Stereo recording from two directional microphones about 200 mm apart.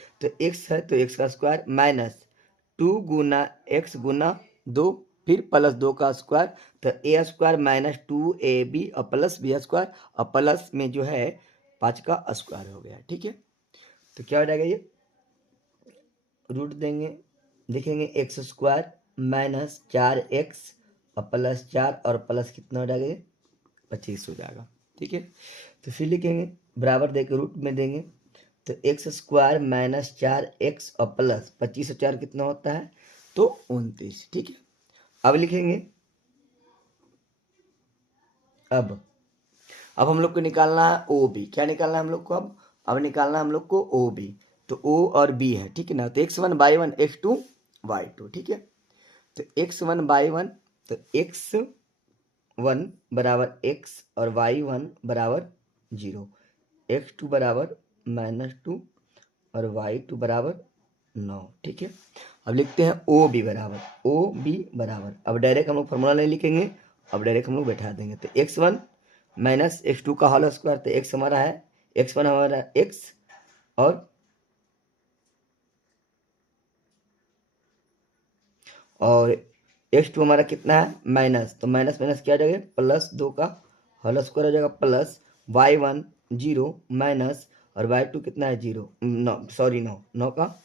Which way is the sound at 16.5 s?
35° right (ahead or behind).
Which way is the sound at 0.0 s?
35° right (ahead or behind).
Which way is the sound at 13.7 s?
30° right (ahead or behind).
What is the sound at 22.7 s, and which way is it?
Speech, 30° right (ahead or behind).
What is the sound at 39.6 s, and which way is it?
Speech, 35° right (ahead or behind).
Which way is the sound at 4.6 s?
25° right (ahead or behind).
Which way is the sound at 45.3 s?
25° right (ahead or behind).